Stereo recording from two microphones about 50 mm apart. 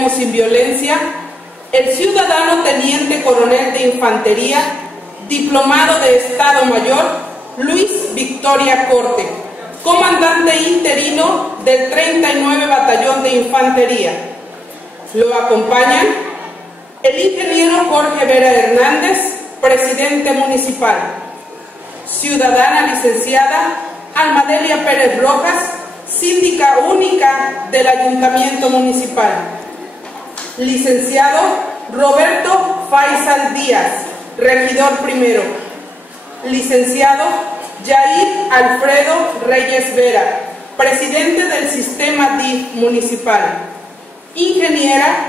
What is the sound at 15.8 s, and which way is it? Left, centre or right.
A woman's voice, left.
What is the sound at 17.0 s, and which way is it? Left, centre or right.
A woman's voice, left.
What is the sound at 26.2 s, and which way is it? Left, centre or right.
A woman's voice, left.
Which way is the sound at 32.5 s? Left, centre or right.
Centre.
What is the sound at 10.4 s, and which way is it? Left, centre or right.
A woman's voice, left.